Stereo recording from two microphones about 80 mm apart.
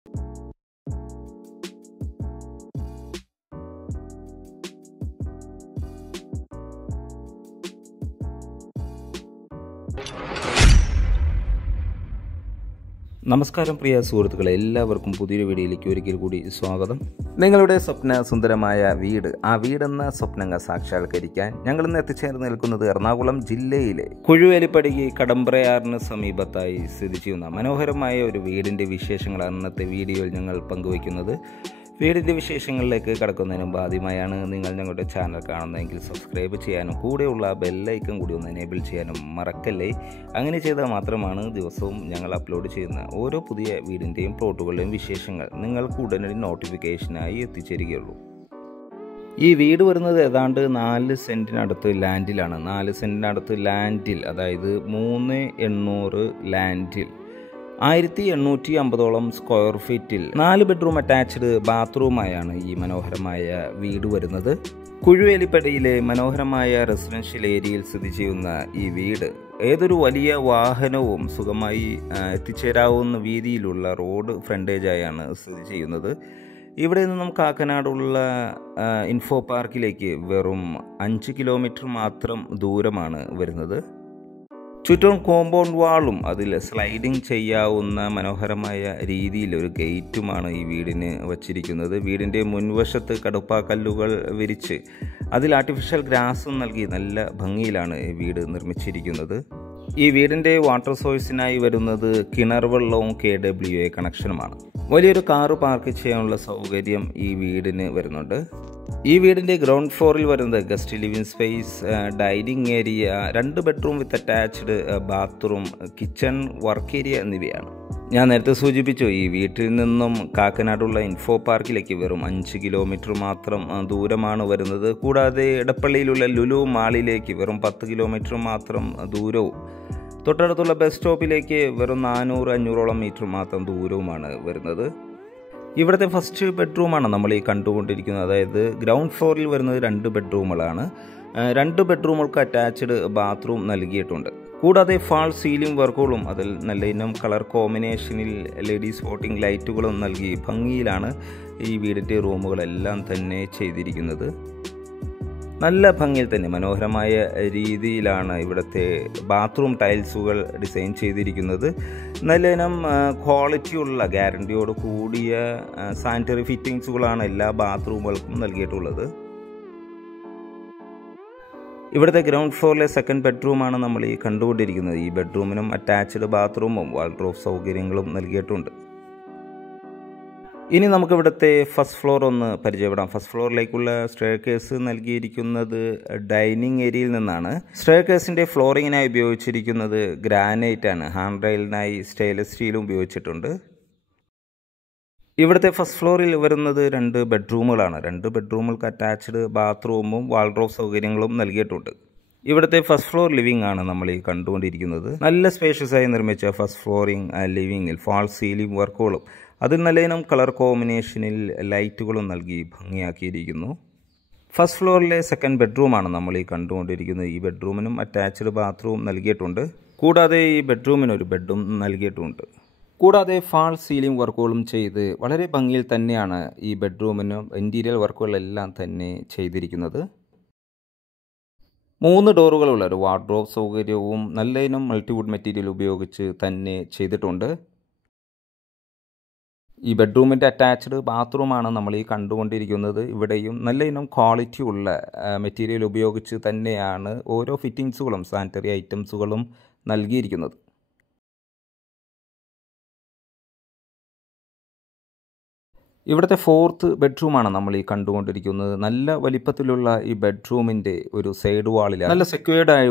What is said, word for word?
നമസ്കാരം പ്രിയ സുഹൃത്തുക്കളെ, എല്ലാവർക്കും പുതിയൊരു വീഡിയോയിലേക്ക് ഒരിക്കൽ കൂടി സ്വാഗതം. നിങ്ങളുടെ സ്വപ്ന സുന്ദരമായ വീട്, ആ വീടെന്ന സ്വപ്നങ്ങൾ സാക്ഷാത്കരിക്കാൻ ഞങ്ങൾ ഇന്ന് എത്തിച്ചേർന്ന് നിൽക്കുന്നത് എറണാകുളം ജില്ലയിലെ കുഴുവേലിപ്പടിക്ക് കടമ്പ്രയാറിന് സമീപത്തായി സ്ഥിതി ചെയ്യുന്ന മനോഹരമായ ഒരു വീടിൻ്റെ വിശേഷങ്ങളാണ് ഇന്നത്തെ വീഡിയോയിൽ ഞങ്ങൾ പങ്കുവയ്ക്കുന്നത്. വീടിൻ്റെ വിശേഷങ്ങളിലേക്ക് കടക്കുന്നതിന് മുമ്പ് ആദ്യമായാണ് നിങ്ങൾ ഞങ്ങളുടെ ചാനൽ കാണുന്നതെങ്കിൽ സബ്സ്ക്രൈബ് ചെയ്യാനും കൂടെയുള്ള ബെല്ലൈക്കൺ കൂടി ഒന്ന് എനേബിൾ ചെയ്യാനും മറക്കല്ലേ. അങ്ങനെ ചെയ്താൽ മാത്രമാണ് ദിവസവും ഞങ്ങൾ അപ്ലോഡ് ചെയ്യുന്ന ഓരോ പുതിയ വീടിൻ്റെയും പ്ലോട്ടുകളുടെയും വിശേഷങ്ങൾ നിങ്ങൾക്ക് ഉടനടി നോട്ടിഫിക്കേഷനായി എത്തിച്ചേരുകയുള്ളൂ. ഈ വീട് വരുന്നത് ഏതാണ്ട് നാല് സെൻറ്റിനടുത്ത് ലാൻഡിലാണ്. നാല് സെൻറ്റിനടുത്ത് ലാൻഡിൽ, അതായത് മൂന്ന് എണ്ണൂറ് ലാൻഡിൽ ആയിരത്തി എണ്ണൂറ്റി അമ്പതോളം സ്ക്വയർ ഫീറ്റിൽ നാല് ബെഡ്റൂം അറ്റാച്ച്ഡ് ബാത്റൂമായാണ് ഈ മനോഹരമായ വീട് വരുന്നത്. കുഴുവേലിപ്പടിയിലെ മനോഹരമായ റെസിഡൻഷ്യൽ ഏരിയയിൽ സ്ഥിതി ചെയ്യുന്ന ഈ വീട് ഏതൊരു വലിയ വാഹനവും സുഖമായി എത്തിച്ചേരാവുന്ന വീതിയിലുള്ള റോഡ് ഫ്രണ്ടേജായാണ് സ്ഥിതി ചെയ്യുന്നത്. ഇവിടെ നിന്ന് നമുക്ക് കാക്കനാടുള്ള ഇൻഫോ പാർക്കിലേക്ക് വെറും അഞ്ച് കിലോമീറ്റർ മാത്രം ദൂരമാണ് വരുന്നത്. ചുറ്റും കോമ്പൗണ്ട് വാളും അതിൽ സ്ലൈഡിങ് ചെയ്യാവുന്ന മനോഹരമായ രീതിയിൽ ഒരു ഗേറ്റുമാണ് ഈ വീടിന് വച്ചിരിക്കുന്നത്. വീടിൻ്റെ മുൻവശത്ത് കടുപ്പാക്കല്ലുകൾ വിരിച്ച് അതിൽ ആർട്ടിഫിഷ്യൽ ഗ്രാസും നൽകി നല്ല ഭംഗിയിലാണ് ഈ വീട് നിർമ്മിച്ചിരിക്കുന്നത്. ഈ വീടിൻ്റെ വാട്ടർ സോഴ്സിനായി വരുന്നത് കിണർ വെള്ളവും കെ ഡബ്ല്യു എ കണക്ഷനുമാണ്. വലിയൊരു കാറ് പാർക്ക് ചെയ്യാനുള്ള സൗകര്യം ഈ വീടിന് വരുന്നുണ്ട്. ഈ വീടിൻ്റെ ഗ്രൗണ്ട് ഫ്ലോറിൽ വരുന്നത് guest living space, dining area, രണ്ട് bedroom with attached bathroom, kitchen, work area എന്നിവയാണ്. ഞാൻ നേരത്തെ സൂചിപ്പിച്ചു, ഈ വീട്ടിൽ നിന്നും കാക്കനാടുള്ള ഇൻഫോ പാർക്കിലേക്ക് വെറും അഞ്ച് കിലോമീറ്റർ മാത്രം ദൂരമാണ് വരുന്നത്. കൂടാതെ എടപ്പള്ളിയിലുള്ള ലുലു മാളിലേക്ക് വെറും പത്ത് കിലോമീറ്റർ മാത്രം ദൂരവും തൊട്ടടുത്തുള്ള ബസ് സ്റ്റോപ്പിലേക്ക് വെറും നാനൂറ് അഞ്ഞൂറോളം മീറ്റർ മാത്രം ദൂരവുമാണ് വരുന്നത്. ഇവിടുത്തെ ഫസ്റ്റ് ബെഡ്റൂമാണ് നമ്മൾ ഈ കണ്ടുകൊണ്ടിരിക്കുന്നത്. അതായത് ഗ്രൗണ്ട് ഫ്ലോറിൽ വരുന്നത് രണ്ട് ബെഡ്റൂമുകളാണ്. രണ്ട് ബെഡ്റൂമുകൾക്ക് അറ്റാച്ച്ഡ് ബാത്റൂം നൽകിയിട്ടുണ്ട്. കൂടാതെ ഫാൾ സീലിംഗ് വർക്കുകളും അതിൽ നല്ല ഇനം കളർ കോമ്പിനേഷനിൽ ലേഡീസ് വോട്ടിംഗ് ലൈറ്റുകളും നൽകി ഭംഗിയിലാണ് ഈ വീടിൻ്റെ റൂമുകളെല്ലാം തന്നെ ചെയ്തിരിക്കുന്നത്. നല്ല ഭംഗിയിൽ തന്നെ മനോഹരമായ രീതിയിലാണ് ഇവിടുത്തെ ബാത്റൂം ടൈൽസുകൾ ഡിസൈൻ ചെയ്തിരിക്കുന്നത്. നല്ല ഇനം ക്വാളിറ്റിയുള്ള ഗ്യാരണ്ടിയോട് കൂടിയ സാനിറ്ററി ഫിറ്റിങ്സുകളാണ് എല്ലാ ബാത്റൂമുകൾക്കും നൽകിയിട്ടുള്ളത്. ഇവിടുത്തെ ഗ്രൗണ്ട് ഫ്ലോറിലെ സെക്കൻഡ് ബെഡ്റൂമാണ് നമ്മൾ ഈ കണ്ടുകൊണ്ടിരിക്കുന്നത്. ഈ ബെഡ്റൂമിനും അറ്റാച്ച്ഡ് ബാത്റൂമും വാൾഡ്രോബ് സൗകര്യങ്ങളും നൽകിയിട്ടുണ്ട്. ഇനി നമുക്ക് ഇവിടുത്തെ ഫസ്റ്റ് ഫ്ലോർ ഒന്ന് പരിചയപ്പെടാം. ഫസ്റ്റ് ഫ്ലോറിലേക്കുള്ള സ്റ്റെയർകേസ് നൽകിയിരിക്കുന്നത് ഡൈനിങ് ഏരിയയിൽ നിന്നാണ്. സ്റ്റെയർകേസിൻ്റെ ഫ്ലോറിങ്ങിനായി ഉപയോഗിച്ചിരിക്കുന്നത് ഗ്രാനൈറ്റ് ആണ്. ഹാൻഡ് റെയിലിനായി സ്റ്റെയിൻലെസ് സ്റ്റീലും ഉപയോഗിച്ചിട്ടുണ്ട്. ഇവിടുത്തെ ഫസ്റ്റ് ഫ്ലോറിൽ വരുന്നത് രണ്ട് ബെഡ്റൂമുകളാണ്. രണ്ട് ബെഡ്റൂമുകൾക്ക് അറ്റാച്ച്ഡ് ബാത്റൂമും വാൾഡ്രോബ് സൗകര്യങ്ങളും നൽകിയിട്ടുണ്ട്. ഇവിടുത്തെ ഫസ്റ്റ് ഫ്ലോർ ലിവിംഗ് ആണ് നമ്മൾ ഈ കണ്ടുകൊണ്ടിരിക്കുന്നത്. നല്ല സ്പേഷ്യസ് ആയി നിർമ്മിച്ച ഫസ്റ്റ് ഫ്ലോറിംഗ് ലിവിങ്ങിൽ ഫാൾ സീലിംഗ് വർക്കുകളും അതിൽ നല്ല ഇനം കളർ കോമ്പിനേഷനിൽ ലൈറ്റുകളും നൽകി ഭംഗിയാക്കിയിരിക്കുന്നു. ഫസ്റ്റ് ഫ്ലോറിലെ സെക്കൻഡ് ബെഡ്റൂമാണ് നമ്മൾ ഈ കണ്ടുകൊണ്ടിരിക്കുന്നത്. ഈ ബെഡ്റൂമിനും അറ്റാച്ച്ഡ് ബാത്റൂം നൽകിയിട്ടുണ്ട്. കൂടാതെ ഈ ബെഡ്റൂമിനൊരു ബെഡും നൽകിയിട്ടുണ്ട്. കൂടാതെ ഫാൾ സീലിംഗ് വർക്കുകളും ചെയ്ത് വളരെ ഭംഗിയിൽ തന്നെയാണ് ഈ ബെഡ്റൂമിനും ഇൻറ്റീരിയർ വർക്കുകളെല്ലാം തന്നെ ചെയ്തിരിക്കുന്നത്. മൂന്ന് ഡോറുകളുള്ള ഒരു വാർഡ്രോബ് സൗകര്യവും നല്ല ഇനം മൾട്ടിവുഡ് മെറ്റീരിയൽ ഉപയോഗിച്ച് തന്നെ ചെയ്തിട്ടുണ്ട്. ഈ ബെഡ്റൂമിൻ്റെ അറ്റാച്ച്ഡ് ബാത്റൂമാണ് നമ്മൾ ഈ കണ്ടുകൊണ്ടിരിക്കുന്നത്. ഇവിടെയും നല്ല ഇനം ക്വാളിറ്റി ഉള്ള മെറ്റീരിയൽ ഉപയോഗിച്ച് തന്നെയാണ് ഓരോ ഫിറ്റിങ്സുകളും സാനിറ്ററി ഐറ്റംസുകളും നൽകിയിരിക്കുന്നത്. ഇവിടുത്തെ ഫോർത്ത് ബെഡ്റൂമാണ് നമ്മൾ ഈ കണ്ടുകൊണ്ടിരിക്കുന്നത്. നല്ല വലിപ്പത്തിലുള്ള ഈ ബെഡ്റൂമിൻ്റെ ഒരു സൈഡ് വാളിൽ നല്ല സെക്യൂർഡായ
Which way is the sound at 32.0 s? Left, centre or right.
Left.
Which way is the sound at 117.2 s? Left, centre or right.
Left.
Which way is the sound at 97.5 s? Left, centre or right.
Centre.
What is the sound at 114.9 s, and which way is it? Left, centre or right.
Speech, left.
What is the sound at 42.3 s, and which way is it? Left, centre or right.
Speech, left.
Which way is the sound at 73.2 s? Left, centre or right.
Left.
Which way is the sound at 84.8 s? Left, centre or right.
Left.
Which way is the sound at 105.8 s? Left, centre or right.
Left.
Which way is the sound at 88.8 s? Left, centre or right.
Left.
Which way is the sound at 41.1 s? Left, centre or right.
Left.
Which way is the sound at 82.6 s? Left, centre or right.
Left.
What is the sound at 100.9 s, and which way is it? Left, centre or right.
Speech, left.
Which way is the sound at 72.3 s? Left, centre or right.
Left.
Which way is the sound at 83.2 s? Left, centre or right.
Left.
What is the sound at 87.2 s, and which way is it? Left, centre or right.
Speech, left.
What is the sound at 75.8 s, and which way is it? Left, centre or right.
Speech, left.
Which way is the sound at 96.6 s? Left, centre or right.
Left.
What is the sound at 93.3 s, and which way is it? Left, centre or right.
Speech, left.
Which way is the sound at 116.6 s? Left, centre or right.
Centre.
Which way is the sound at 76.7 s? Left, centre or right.
Left.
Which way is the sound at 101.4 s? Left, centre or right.
Left.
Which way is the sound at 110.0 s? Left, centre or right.
Centre.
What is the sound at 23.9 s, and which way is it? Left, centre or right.
Speech, left.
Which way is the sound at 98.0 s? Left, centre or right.
Left.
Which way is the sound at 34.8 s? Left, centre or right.
Left.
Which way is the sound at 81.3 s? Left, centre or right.
Left.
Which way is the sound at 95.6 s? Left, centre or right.
Left.